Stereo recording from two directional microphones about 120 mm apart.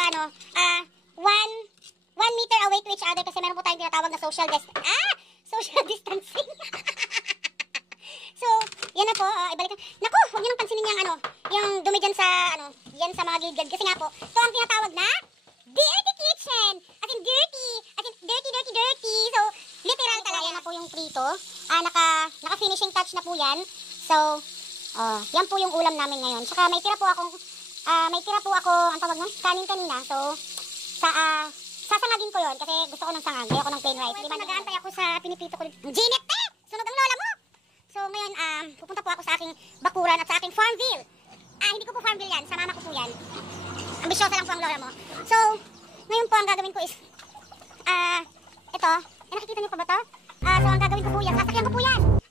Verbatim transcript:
ano, uh, one, one meter away to each other kasi meron po tayong tinatawag na social distance. Ah! Social distancing. So, yan na po, uh, ibalik na. Naku, huwag nyo nang pansinin yung ano, yung dumi dyan sa, ano, yan sa mga gilid. Kasi nga po, ito ang tinatawag na dirty kitchen. As in dirty, as in dirty, dirty, dirty. So, literal talaga. Yan na po yung prito. Ah, naka, naka-finishing touch na po yan. So, oh, yan po yung ulam namin ngayon. Saka may tira po akong, ah, may tira po ako, ang tawag nun, kanin kanina. So, sa, ah, sasangagin ko yon kasi gusto ko ng sangag. Ayoko ng plain rice. Di ba nag-aantay ako sa pinipito ko. Ginit eh! Sunog ang lola mo! So ngayon, um, pupunta po ako sa aking bakuran at sa aking Farmville. Ah, hindi ko po Farmville yan. Sa mama ko po yan. Ambisyosa lang po ang lola mo. So, ngayon po ang gagawin ko is, ah, uh, ito. Eh, nakikita niyo pa ba ito? Ah, uh, so ang gagawin ko po yan. Sasakyan ko po yan.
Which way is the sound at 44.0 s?
Centre (ahead or behind).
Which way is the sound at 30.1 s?
5° right (ahead or behind).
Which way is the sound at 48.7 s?
5° left (ahead or behind).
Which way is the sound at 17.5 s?
5° right (ahead or behind).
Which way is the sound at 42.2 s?
Centre (ahead or behind).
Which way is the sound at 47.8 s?
Centre (ahead or behind).